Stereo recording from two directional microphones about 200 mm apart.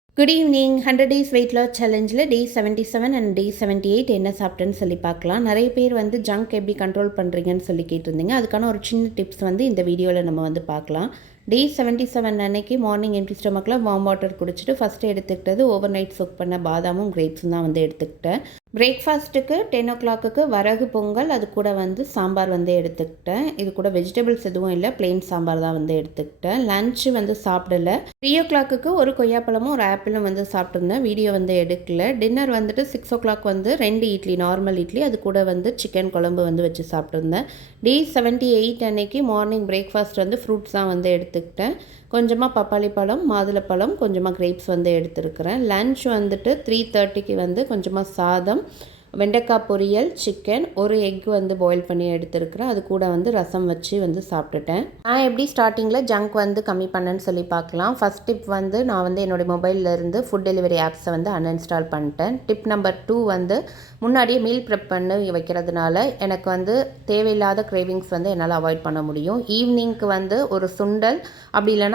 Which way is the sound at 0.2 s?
40° right (ahead or behind).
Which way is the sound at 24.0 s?
35° right (ahead or behind).